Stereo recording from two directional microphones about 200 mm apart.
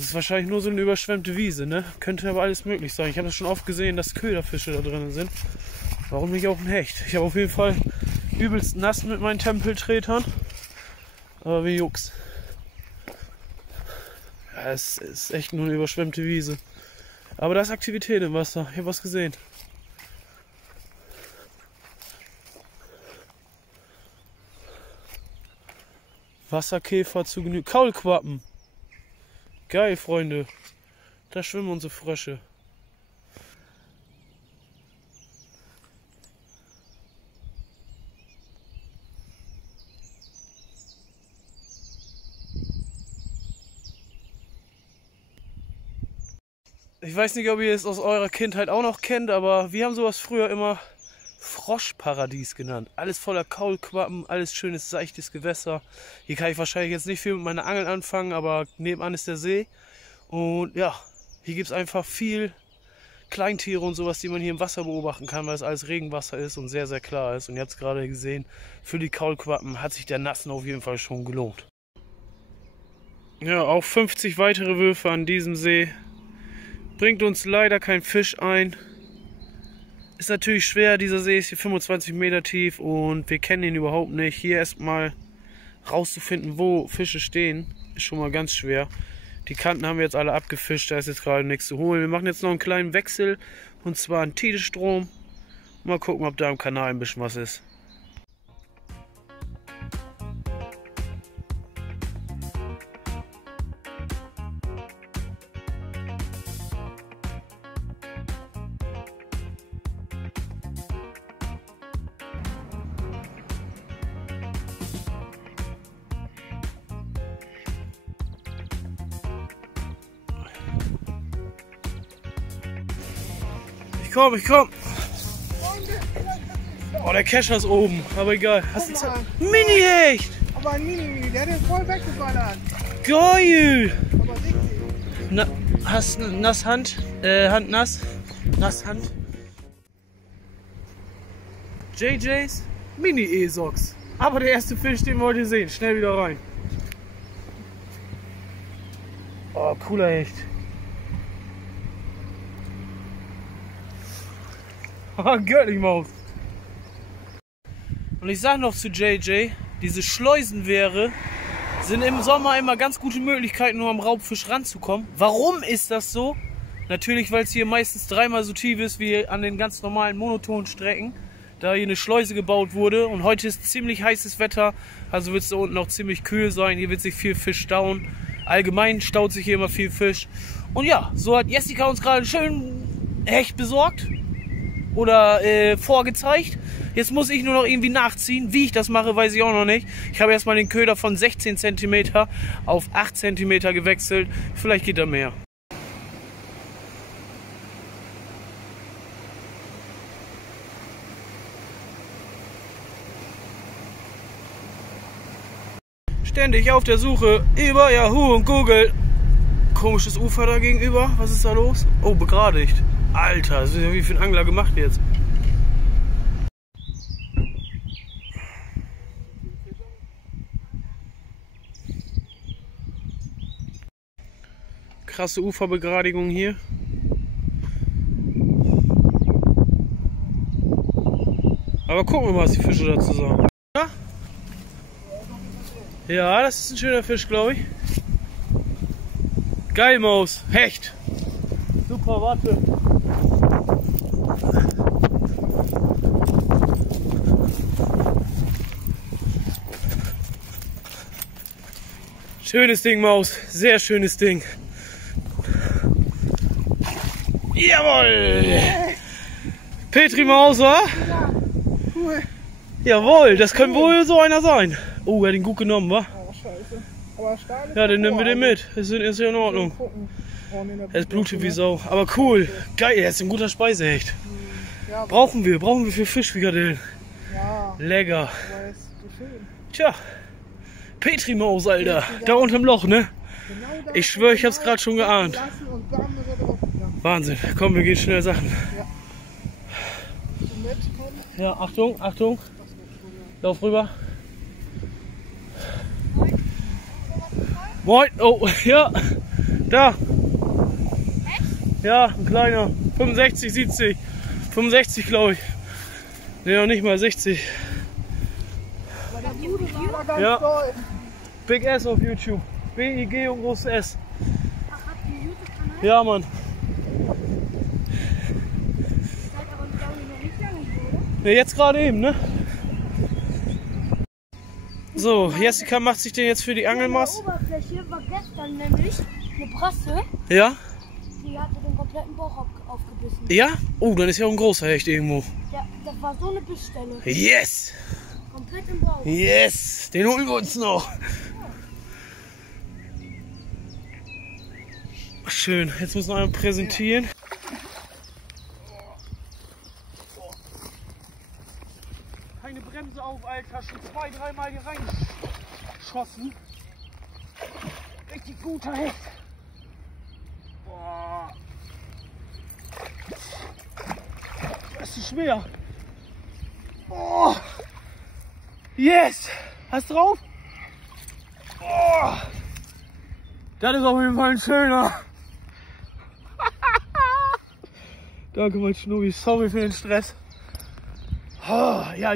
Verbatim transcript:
Das ist wahrscheinlich nur so eine überschwemmte Wiese, ne? Könnte aber alles möglich sein. Ich habe das schon oft gesehen, dass Köderfische da drin sind. Warum nicht auch ein Hecht? Ich habe auf jeden Fall übelst nass mit meinen Tempeltretern. Aber wie Jux. Ja, es ist echt nur eine überschwemmte Wiese. Aber da ist Aktivität im Wasser. Ich habe was gesehen. Wasserkäfer zu Genüge. Kaulquappen. Geil, Freunde. Da schwimmen unsere Frösche. Ich weiß nicht, ob ihr es aus eurer Kindheit auch noch kennt, aber wir haben sowas früher immer Froschparadies genannt. Alles voller Kaulquappen, alles schönes, seichtes Gewässer. Hier kann ich wahrscheinlich jetzt nicht viel mit meiner Angel anfangen, aber nebenan ist der See. Und ja, hier gibt es einfach viel Kleintiere und sowas, die man hier im Wasser beobachten kann, weil es alles Regenwasser ist und sehr, sehr klar ist. Und ihr habt es gerade gesehen, für die Kaulquappen hat sich der Nassen auf jeden Fall schon gelohnt. Ja, auch fünfzig weitere Würfe an diesem See. Bringt uns leider kein Fisch ein. Ist natürlich schwer, dieser See ist hier fünfundzwanzig Meter tief und wir kennen ihn überhaupt nicht. Hier erstmal rauszufinden, wo Fische stehen, ist schon mal ganz schwer. Die Kanten haben wir jetzt alle abgefischt, da ist jetzt gerade nichts zu holen. Wir machen jetzt noch einen kleinen Wechsel und zwar einen Tidestrom. Mal gucken, ob da im Kanal ein bisschen was ist. Ich komm, ich komm. Oh, der Kescher ist oben, aber egal. Hast du Zeit? Mini-Hecht! Aber ein Mini-Mini, der hat den voll weggeballert. Geil! Aber richtig. Na, hast du nass Hand? Äh, Hand nass? Nass Hand? J J's Mini-E-Socks. Aber der erste Fisch, den wollt ihr sehen. Schnell wieder rein. Oh, cooler Hecht. Göttlich-Maus. Und ich sag noch zu J J, diese Schleusenwehre sind im Sommer immer ganz gute Möglichkeiten, nur am Raubfisch ranzukommen. Warum ist das so? Natürlich, weil es hier meistens dreimal so tief ist wie an den ganz normalen monotonen Strecken, da hier eine Schleuse gebaut wurde. Und heute ist ziemlich heißes Wetter, also wird es da unten auch ziemlich kühl sein. Hier wird sich viel Fisch stauen. Allgemein staut sich hier immer viel Fisch. Und ja, so hat Jessica uns gerade einen schönen Hecht besorgt. Oder äh, vorgezeigt. Jetzt muss ich nur noch irgendwie nachziehen. Wie ich das mache, weiß ich auch noch nicht. Ich habe erstmal den Köder von sechzehn Zentimeter auf acht Zentimeter gewechselt. Vielleicht geht da mehr. Ständig auf der Suche über Yahoo und Google. Komisches Ufer da gegenüber. Was ist da los? Oh, begradigt. Alter, das ist ja wie für einen Angler gemacht jetzt. Krasse Uferbegradigung hier. Aber gucken wir mal, was die Fische dazu sagen. Ja, ja, das ist ein schöner Fisch, glaube ich. Geil, Maus. Hecht. Super, warte. Schönes Ding, Maus. Sehr schönes Ding. Jawohl! Petri Maus, wa? Ja, cool. Jawohl, das kann wohl so einer sein. Oh, er hat ihn gut genommen, wa? Oh, scheiße. Aber Stahl ist ja, dann nehmen wir den mit. Ist, ist ja in Ordnung. Es blutet wie Sau. Aber cool. Geil, er ist ein guter Speisehecht. Ja, brauchen wir, brauchen wir für Fischfrikadellen. Ja. Lecker. Aber ist so schön. Tja. Petri Maus, Alter. Petri, da unten im Loch, ne? Genau, ich schwöre, ich hab's gerade schon geahnt. Wahnsinn. Komm, wir gehen schnell Sachen. Ja, ja, Achtung, Achtung. Lauf rüber. Moin. Oh, ja. Da. Ja, ein kleiner. fünfundsechzig, siebzig. fünfundsechzig, glaube ich. Ne, noch nicht mal sechzig. Ja. Big S auf YouTube. B I G und großes S. Ach, habt ihr einen YouTube-Kanal? Ja, Mann. Ja, jetzt gerade eben, ne? So, Jessica macht sich den jetzt für die Angelmast. In der Oberfläche war gestern nämlich eine Brasse. Ja? Die hatte den kompletten Bauch aufgebissen. Ja? Oh, dann ist ja auch ein großer Hecht irgendwo. Ja, das war so eine Bissstelle. Yes! Komplett im Bauch. Yes! Den holen wir uns noch. Ja. Schön, jetzt müssen wir einmal präsentieren. Bremse auf, Alter, schon zwei, dreimal hier reingeschossen. Richtig guter Hecht. Boah. Das ist schwer. Oh. Yes! Hast du drauf? Oh. Das ist auf jeden Fall ein schöner. Danke, mein Schnubi. Sorry für den Stress. Oh, ja.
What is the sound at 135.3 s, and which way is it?
Speech, 20° left (ahead or behind).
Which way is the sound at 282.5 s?
30° left (ahead or behind).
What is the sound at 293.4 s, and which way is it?
Speech, 25° left (ahead or behind).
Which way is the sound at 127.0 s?
10° left (ahead or behind).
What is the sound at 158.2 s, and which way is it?
Speech, 5° left (ahead or behind).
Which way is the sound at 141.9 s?
Centre (ahead or behind).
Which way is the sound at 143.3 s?
Centre (ahead or behind).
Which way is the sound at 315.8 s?
5° right (ahead or behind).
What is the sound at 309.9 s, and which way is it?
Speech, 10° left (ahead or behind).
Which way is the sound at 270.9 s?
Centre (ahead or behind).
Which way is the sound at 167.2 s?
5° right (ahead or behind).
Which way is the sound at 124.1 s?
15° left (ahead or behind).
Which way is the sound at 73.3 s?
5° left (ahead or behind).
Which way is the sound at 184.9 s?
Centre (ahead or behind).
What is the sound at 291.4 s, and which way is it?
Speech, 40° left (ahead or behind).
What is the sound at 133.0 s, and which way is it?
Speech, 10° left (ahead or behind).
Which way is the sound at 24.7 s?
10° left (ahead or behind).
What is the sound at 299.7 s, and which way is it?
Speech, 10° left (ahead or behind).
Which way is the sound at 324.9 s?
Centre (ahead or behind).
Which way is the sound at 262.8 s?
5° left (ahead or behind).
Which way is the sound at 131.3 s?
25° left (ahead or behind).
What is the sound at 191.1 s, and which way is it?
Speech, 10° right (ahead or behind).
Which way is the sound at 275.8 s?
20° left (ahead or behind).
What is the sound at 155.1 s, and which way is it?
Speech, 5° right (ahead or behind).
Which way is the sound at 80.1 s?
10° left (ahead or behind).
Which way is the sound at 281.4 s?
10° right (ahead or behind).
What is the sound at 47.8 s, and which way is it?
Speech, 5° left (ahead or behind).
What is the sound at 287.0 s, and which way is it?
Speech, 5° left (ahead or behind).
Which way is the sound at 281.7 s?
5° left (ahead or behind).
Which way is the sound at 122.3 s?
Centre (ahead or behind).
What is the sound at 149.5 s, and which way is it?
Speech, 15° right (ahead or behind).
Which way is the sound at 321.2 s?
Centre (ahead or behind).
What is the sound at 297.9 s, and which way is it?
Speech, 20° left (ahead or behind).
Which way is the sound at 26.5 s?
5° left (ahead or behind).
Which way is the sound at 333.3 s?
Centre (ahead or behind).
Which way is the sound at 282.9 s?
15° left (ahead or behind).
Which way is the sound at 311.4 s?
15° left (ahead or behind).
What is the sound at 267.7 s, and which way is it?
Speech, centre (ahead or behind).